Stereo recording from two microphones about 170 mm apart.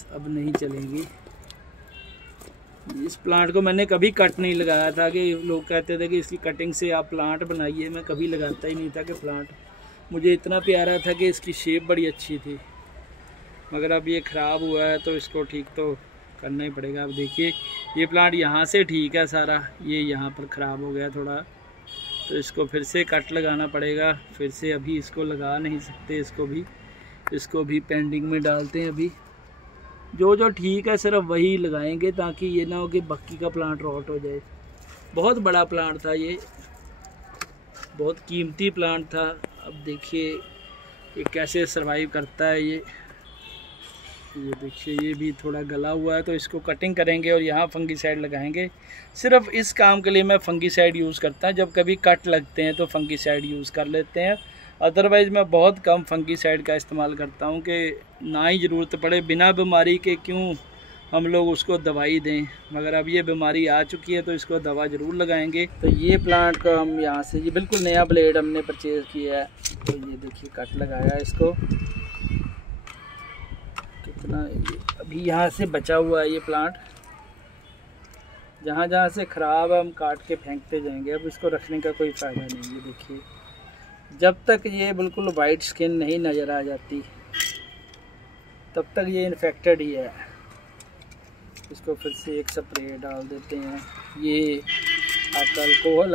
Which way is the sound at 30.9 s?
40° right (ahead or behind).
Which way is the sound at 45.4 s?
60° right (ahead or behind).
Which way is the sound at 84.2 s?
30° right (ahead or behind).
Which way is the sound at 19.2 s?
90° right.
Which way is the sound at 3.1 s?
55° right (ahead or behind).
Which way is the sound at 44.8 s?
90° right.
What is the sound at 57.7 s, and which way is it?
Speech, 90° right.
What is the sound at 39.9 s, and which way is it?
Speech, 90° right.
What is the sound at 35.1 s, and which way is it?
A man's voice, 80° right.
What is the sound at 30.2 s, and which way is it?
Speech, 45° right (ahead or behind).